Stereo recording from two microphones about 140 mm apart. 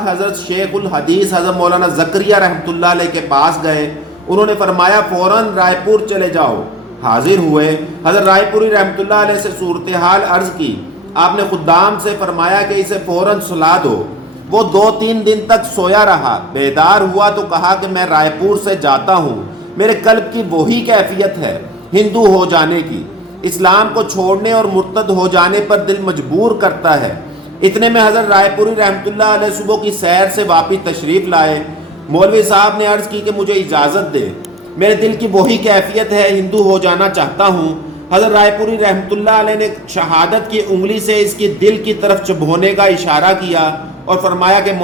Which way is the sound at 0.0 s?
30° right (ahead or behind).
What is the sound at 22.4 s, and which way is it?
A man's voice, 35° right (ahead or behind).